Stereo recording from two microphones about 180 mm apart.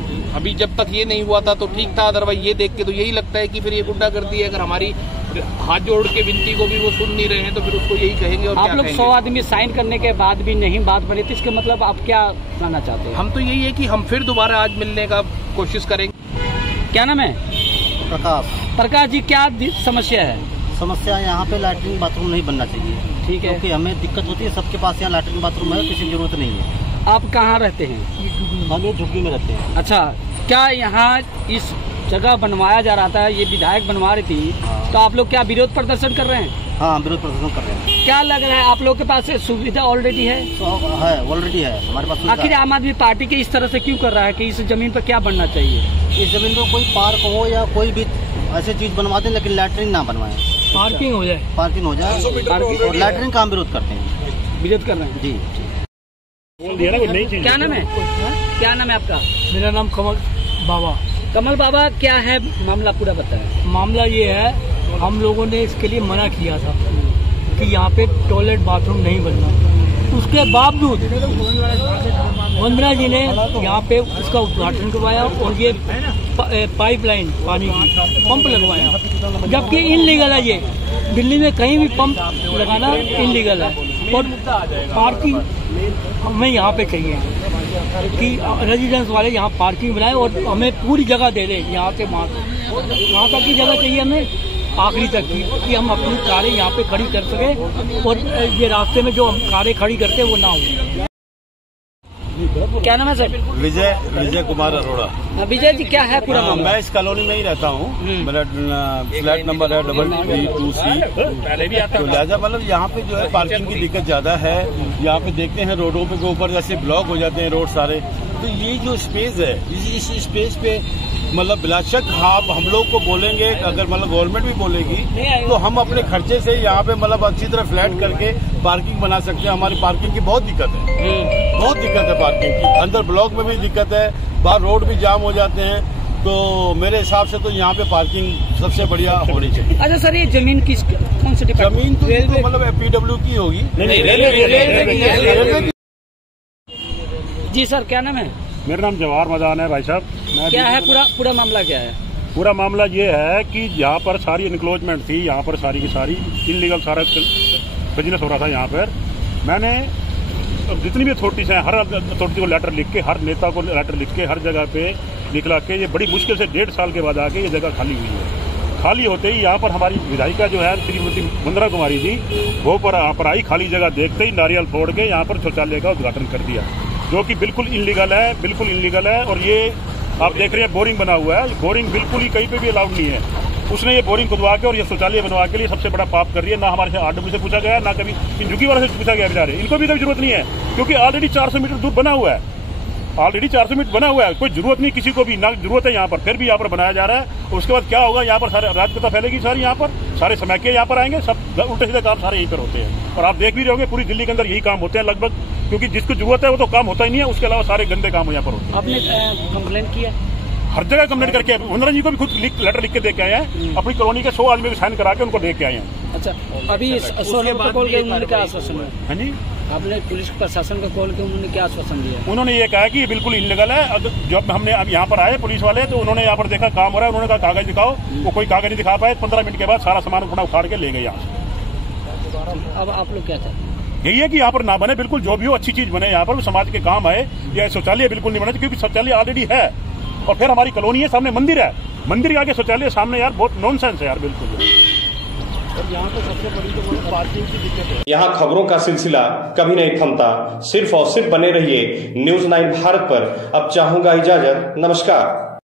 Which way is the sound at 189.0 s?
10° right (ahead or behind).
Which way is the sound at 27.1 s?
65° right (ahead or behind).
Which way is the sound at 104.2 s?
10° left (ahead or behind).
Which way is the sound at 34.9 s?
90° right.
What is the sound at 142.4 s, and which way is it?
Speech, 35° right (ahead or behind).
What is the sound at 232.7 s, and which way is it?
Speech, 50° right (ahead or behind).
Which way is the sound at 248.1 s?
40° right (ahead or behind).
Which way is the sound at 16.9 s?
70° right (ahead or behind).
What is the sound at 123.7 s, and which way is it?
Speech, 25° right (ahead or behind).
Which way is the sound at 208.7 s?
55° right (ahead or behind).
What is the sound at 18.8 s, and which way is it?
Speech, 75° right (ahead or behind).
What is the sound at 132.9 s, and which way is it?
Speech, 35° right (ahead or behind).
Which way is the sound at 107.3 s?
25° right (ahead or behind).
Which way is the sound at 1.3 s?
Centre (ahead or behind).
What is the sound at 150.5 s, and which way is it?
Speech, 50° right (ahead or behind).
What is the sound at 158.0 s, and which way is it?
Speech, 20° right (ahead or behind).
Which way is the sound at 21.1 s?
20° right (ahead or behind).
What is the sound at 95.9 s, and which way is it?
Speech, 5° right (ahead or behind).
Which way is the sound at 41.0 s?
20° right (ahead or behind).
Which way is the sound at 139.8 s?
55° right (ahead or behind).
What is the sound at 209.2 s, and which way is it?
Vehicle, 50° right (ahead or behind).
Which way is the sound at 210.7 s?
15° right (ahead or behind).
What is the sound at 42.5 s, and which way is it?
Speech, 80° right.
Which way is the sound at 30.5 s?
85° right.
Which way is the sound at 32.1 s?
90° right.